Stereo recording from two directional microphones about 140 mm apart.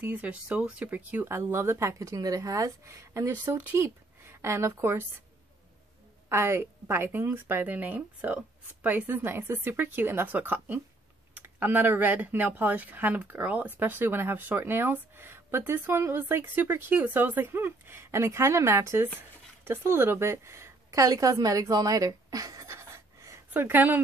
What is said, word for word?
These are so super cute. I love the packaging that it has, and they're so cheap. And of course, I buy things by their name, so Spice is nice. It's super cute, and that's what caught me. I'm not a red nail polish kind of girl, especially when I have short nails, but this one was like super cute, so I was like, hmm. And it kind of matches, just a little bit, Kylie Cosmetics All Nighter. So it kind of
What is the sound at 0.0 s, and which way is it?
Speech, 10° right (ahead or behind).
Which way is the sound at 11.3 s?
15° right (ahead or behind).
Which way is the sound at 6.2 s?
20° right (ahead or behind).